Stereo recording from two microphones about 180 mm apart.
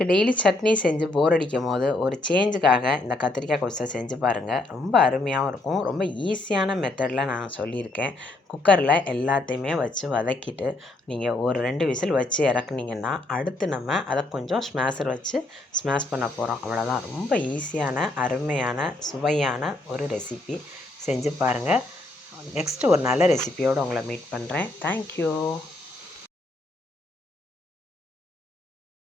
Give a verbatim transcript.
Daily chutney செஞ்சு போர் அடிக்கும் போது ஒரு சேஞ்சுக்காக இந்த கத்திரிக்காய் கொழுசை செஞ்சு பாருங்கள். ரொம்ப அருமையாகவும் இருக்கும். ரொம்ப ஈஸியான மெத்தடில் நான் சொல்லியிருக்கேன். குக்கரில் எல்லாத்தையுமே வச்சு வதக்கிட்டு நீங்கள் ஒரு ரெண்டு விசில் வச்சு இறக்குனீங்கன்னா அடுத்து நம்ம அதை கொஞ்சம் ஸ்மாஷர் வச்சு ஸ்மாஷ் பண்ண போகிறோம். அவ்வளோதான். ரொம்ப ஈஸியான அருமையான சுவையான ஒரு ரெசிபி செஞ்சு பாருங்கள். நெக்ஸ்ட்டு ஒரு நல்ல ரெசிபியோடு உங்களை மீட் பண்ணுறேன். தேங்க்யூ.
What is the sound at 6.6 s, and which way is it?
Speech, 5° left (ahead or behind).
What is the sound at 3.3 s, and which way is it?
Speech, 5° left (ahead or behind).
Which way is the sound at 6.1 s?
25° left (ahead or behind).